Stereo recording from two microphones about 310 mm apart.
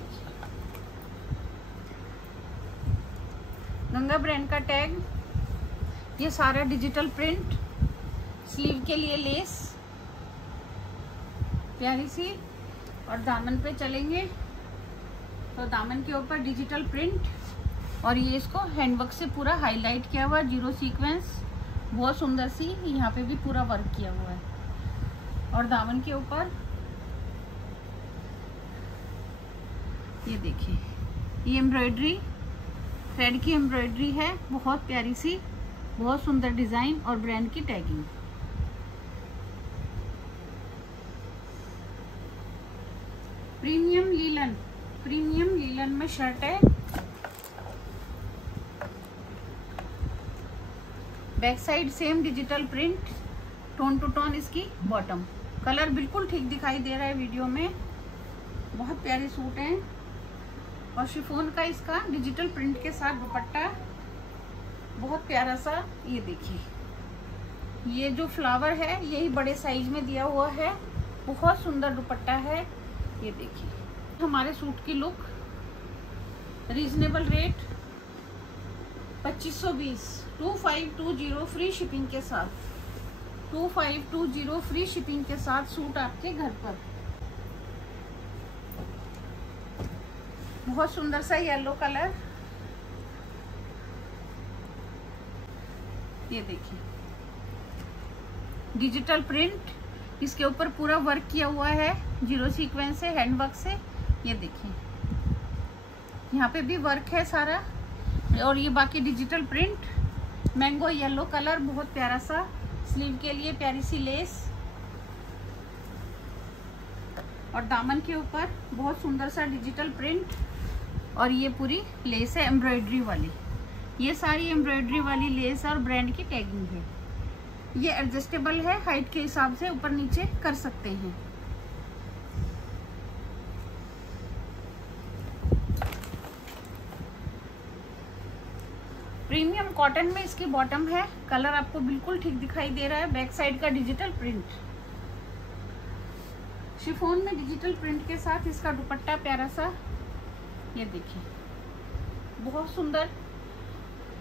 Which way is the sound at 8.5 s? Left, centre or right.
Centre.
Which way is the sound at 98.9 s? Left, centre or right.
Centre.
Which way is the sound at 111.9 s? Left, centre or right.
Centre.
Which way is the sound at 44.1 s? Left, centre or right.
Centre.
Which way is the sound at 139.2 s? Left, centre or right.
Centre.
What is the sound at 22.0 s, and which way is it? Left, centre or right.
A woman's voice, centre.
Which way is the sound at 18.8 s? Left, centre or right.
Centre.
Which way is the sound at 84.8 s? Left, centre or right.
Left.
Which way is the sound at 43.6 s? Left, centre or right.
Centre.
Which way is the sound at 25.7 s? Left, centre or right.
Centre.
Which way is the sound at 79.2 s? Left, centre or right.
Centre.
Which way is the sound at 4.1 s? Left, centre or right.
Centre.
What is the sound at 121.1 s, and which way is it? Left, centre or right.
A woman's voice, centre.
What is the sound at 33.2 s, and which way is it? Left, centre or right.
A woman's voice, centre.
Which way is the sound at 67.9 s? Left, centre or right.
Centre.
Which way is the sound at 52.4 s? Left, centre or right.
Centre.